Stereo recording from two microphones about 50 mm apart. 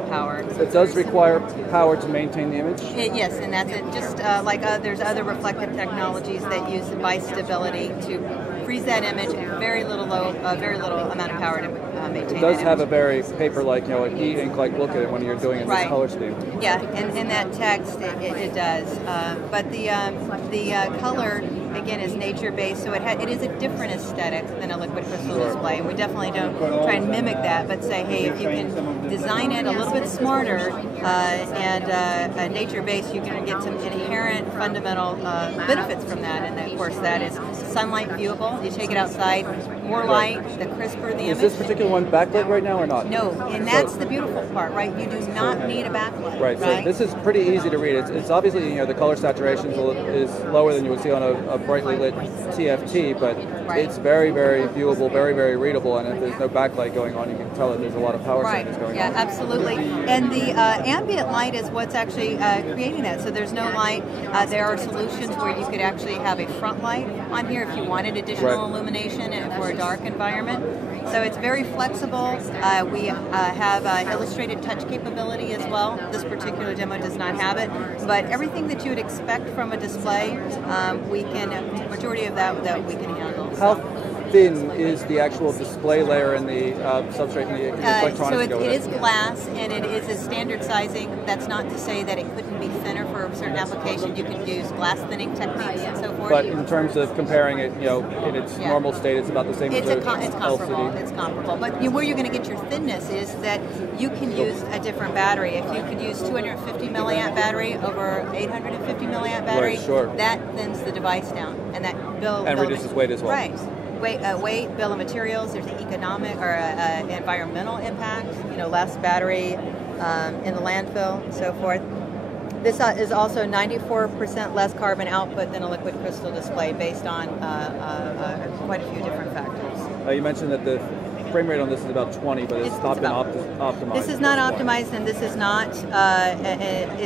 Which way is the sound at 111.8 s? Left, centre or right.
Centre.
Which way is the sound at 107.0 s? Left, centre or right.
Centre.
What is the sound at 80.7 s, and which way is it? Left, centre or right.
Speech, centre.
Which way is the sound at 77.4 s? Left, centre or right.
Centre.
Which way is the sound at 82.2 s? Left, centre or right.
Centre.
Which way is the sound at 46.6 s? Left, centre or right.
Centre.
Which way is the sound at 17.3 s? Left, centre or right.
Centre.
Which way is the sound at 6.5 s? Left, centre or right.
Centre.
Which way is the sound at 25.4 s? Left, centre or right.
Centre.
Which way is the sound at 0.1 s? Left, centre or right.
Centre.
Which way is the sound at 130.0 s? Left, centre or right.
Centre.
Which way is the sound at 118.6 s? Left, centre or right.
Centre.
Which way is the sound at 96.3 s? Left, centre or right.
Left.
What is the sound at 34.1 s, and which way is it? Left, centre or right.
Speech, centre.